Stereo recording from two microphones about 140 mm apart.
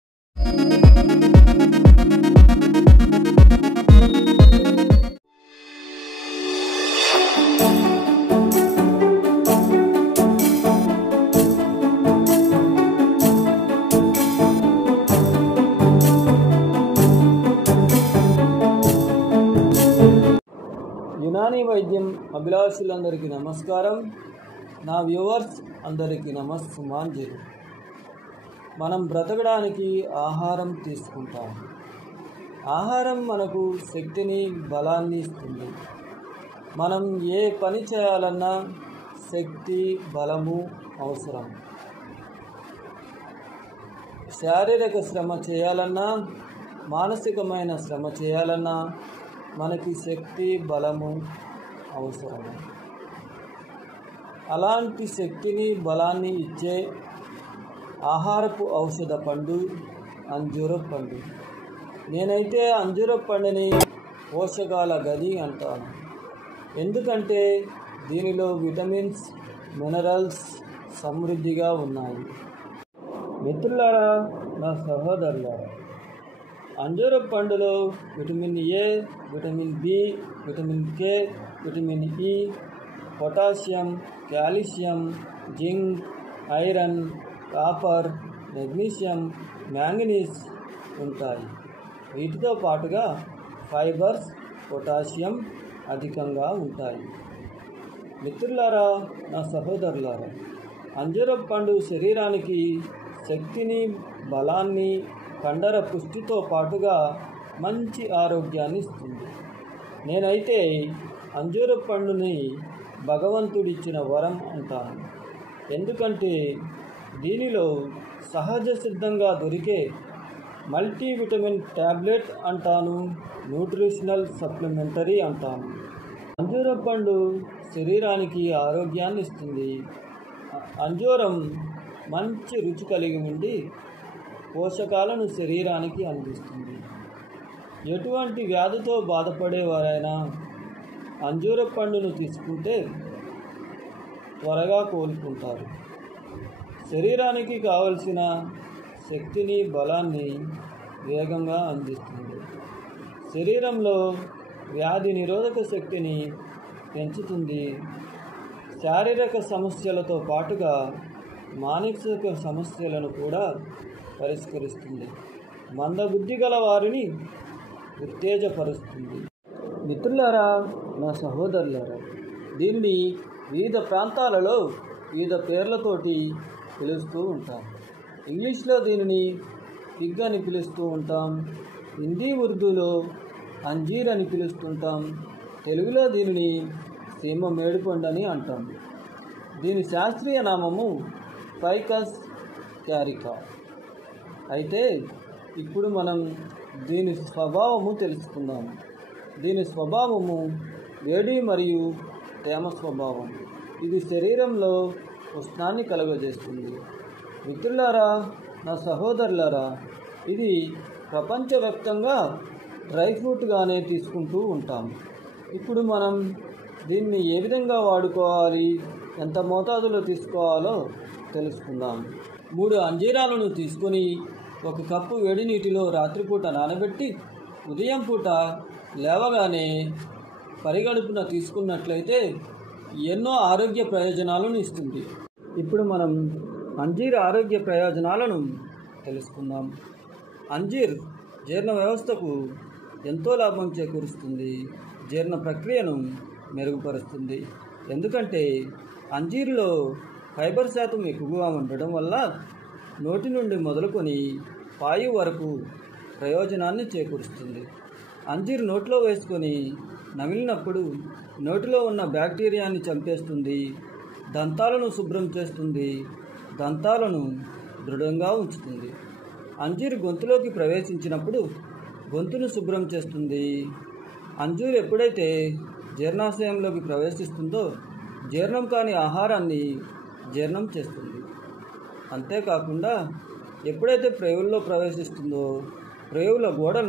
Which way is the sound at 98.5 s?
25° right (ahead or behind).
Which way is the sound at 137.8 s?
25° right (ahead or behind).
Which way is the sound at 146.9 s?
30° right (ahead or behind).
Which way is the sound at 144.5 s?
25° right (ahead or behind).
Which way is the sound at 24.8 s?
25° right (ahead or behind).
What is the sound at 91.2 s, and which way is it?
Speech, 25° right (ahead or behind).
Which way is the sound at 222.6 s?
40° right (ahead or behind).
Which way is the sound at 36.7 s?
25° right (ahead or behind).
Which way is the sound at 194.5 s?
25° right (ahead or behind).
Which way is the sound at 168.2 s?
25° right (ahead or behind).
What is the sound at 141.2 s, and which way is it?
Speech, 25° right (ahead or behind).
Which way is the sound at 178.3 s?
20° right (ahead or behind).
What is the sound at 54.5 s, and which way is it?
Speech, 30° right (ahead or behind).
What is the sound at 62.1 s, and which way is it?
Speech, 25° right (ahead or behind).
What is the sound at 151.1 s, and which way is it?
Speech, 25° right (ahead or behind).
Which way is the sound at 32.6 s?
25° right (ahead or behind).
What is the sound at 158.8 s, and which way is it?
Speech, 30° right (ahead or behind).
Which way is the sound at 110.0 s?
25° right (ahead or behind).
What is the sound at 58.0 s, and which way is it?
Speech, 25° right (ahead or behind).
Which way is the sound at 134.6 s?
25° right (ahead or behind).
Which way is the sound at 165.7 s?
25° right (ahead or behind).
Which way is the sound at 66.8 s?
25° right (ahead or behind).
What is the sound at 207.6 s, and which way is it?
Speech, 25° right (ahead or behind).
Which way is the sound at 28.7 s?
25° right (ahead or behind).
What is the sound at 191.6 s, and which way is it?
Speech, 25° right (ahead or behind).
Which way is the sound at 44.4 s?
25° right (ahead or behind).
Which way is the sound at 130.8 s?
25° right (ahead or behind).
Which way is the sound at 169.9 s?
25° right (ahead or behind).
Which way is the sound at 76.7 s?
25° right (ahead or behind).